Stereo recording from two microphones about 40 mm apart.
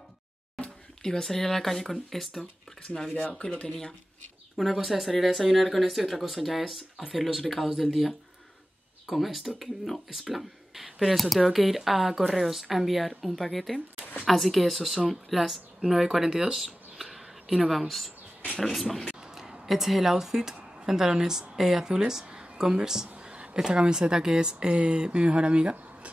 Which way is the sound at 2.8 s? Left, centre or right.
Centre.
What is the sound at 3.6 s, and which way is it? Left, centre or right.
Speech, centre.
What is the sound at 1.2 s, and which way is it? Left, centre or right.
Speech, centre.